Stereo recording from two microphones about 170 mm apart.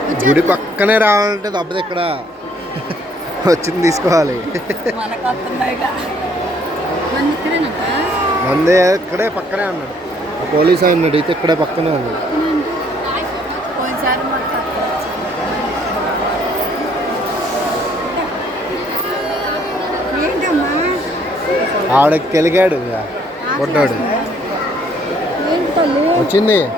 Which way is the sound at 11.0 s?
35° right (ahead or behind).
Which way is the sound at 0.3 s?
10° right (ahead or behind).